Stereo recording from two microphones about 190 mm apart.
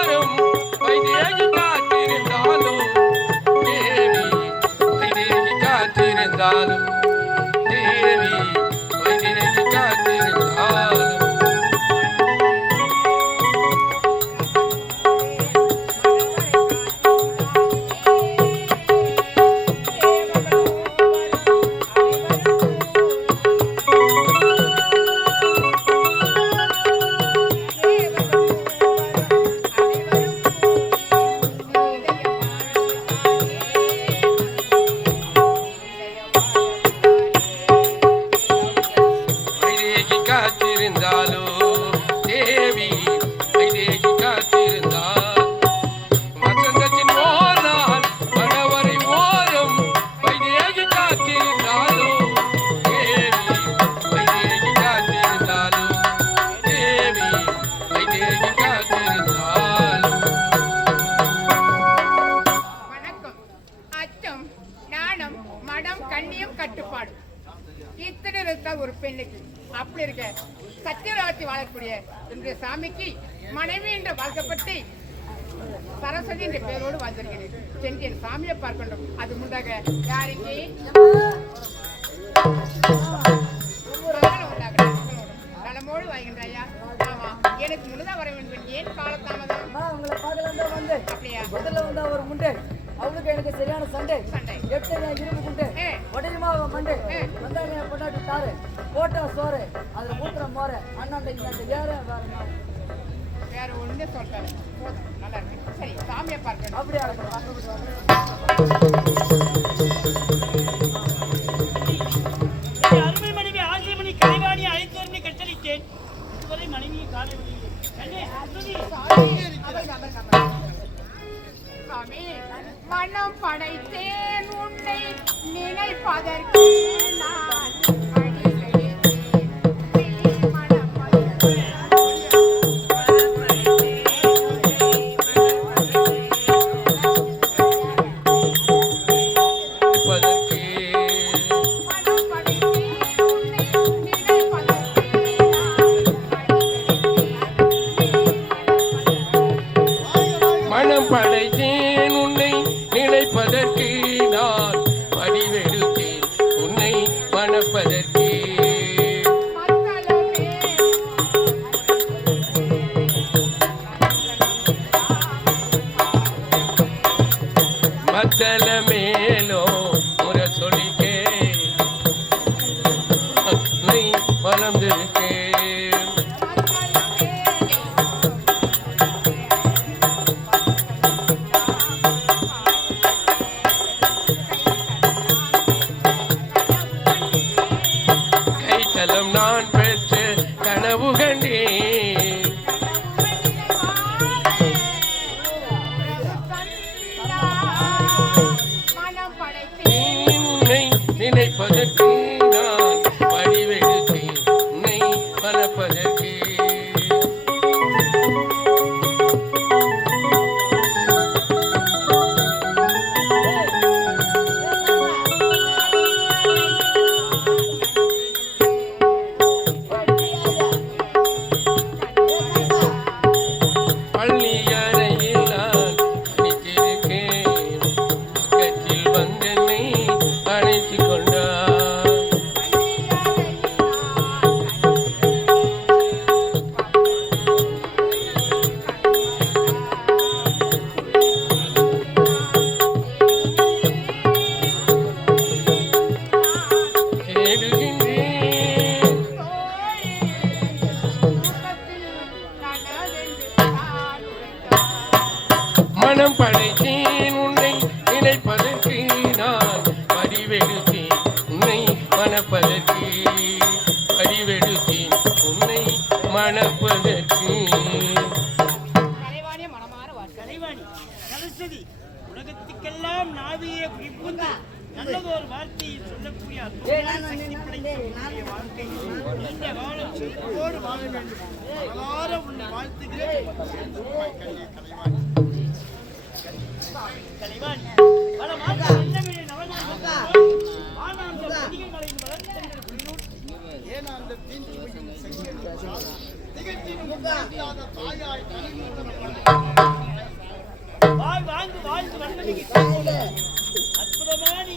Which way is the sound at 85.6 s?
5° left (ahead or behind).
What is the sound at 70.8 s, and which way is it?
Speech, 5° left (ahead or behind).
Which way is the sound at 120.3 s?
Centre (ahead or behind).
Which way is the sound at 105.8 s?
5° left (ahead or behind).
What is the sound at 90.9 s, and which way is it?
Speech, 5° left (ahead or behind).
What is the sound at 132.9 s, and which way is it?
Music, 10° left (ahead or behind).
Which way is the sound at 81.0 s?
20° left (ahead or behind).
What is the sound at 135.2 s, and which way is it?
Music, 10° left (ahead or behind).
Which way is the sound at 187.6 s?
Centre (ahead or behind).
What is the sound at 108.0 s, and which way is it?
Music, centre (ahead or behind).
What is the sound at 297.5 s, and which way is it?
Speech, centre (ahead or behind).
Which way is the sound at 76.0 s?
5° left (ahead or behind).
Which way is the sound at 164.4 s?
Centre (ahead or behind).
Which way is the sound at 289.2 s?
Centre (ahead or behind).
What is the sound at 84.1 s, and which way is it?
Music, centre (ahead or behind).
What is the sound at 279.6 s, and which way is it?
Speech, centre (ahead or behind).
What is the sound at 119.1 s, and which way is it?
Speech, centre (ahead or behind).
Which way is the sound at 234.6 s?
5° right (ahead or behind).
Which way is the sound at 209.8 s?
5° left (ahead or behind).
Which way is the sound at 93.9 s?
5° left (ahead or behind).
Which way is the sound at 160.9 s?
5° right (ahead or behind).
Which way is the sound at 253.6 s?
Centre (ahead or behind).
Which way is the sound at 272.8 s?
Centre (ahead or behind).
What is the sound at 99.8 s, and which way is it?
Speech, 5° right (ahead or behind).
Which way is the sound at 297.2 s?
20° left (ahead or behind).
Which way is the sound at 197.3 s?
5° left (ahead or behind).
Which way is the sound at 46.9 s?
Centre (ahead or behind).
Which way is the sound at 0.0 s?
Centre (ahead or behind).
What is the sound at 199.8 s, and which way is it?
Music, centre (ahead or behind).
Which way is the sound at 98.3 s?
10° left (ahead or behind).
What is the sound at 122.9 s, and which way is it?
Speech, 5° left (ahead or behind).